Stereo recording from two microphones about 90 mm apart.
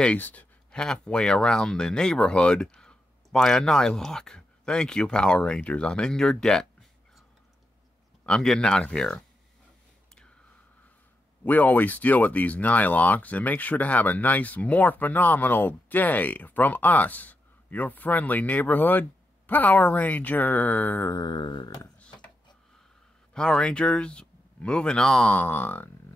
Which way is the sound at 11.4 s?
20° left (ahead or behind).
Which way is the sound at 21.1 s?
50° left (ahead or behind).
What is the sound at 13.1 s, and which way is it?
Speech, 15° left (ahead or behind).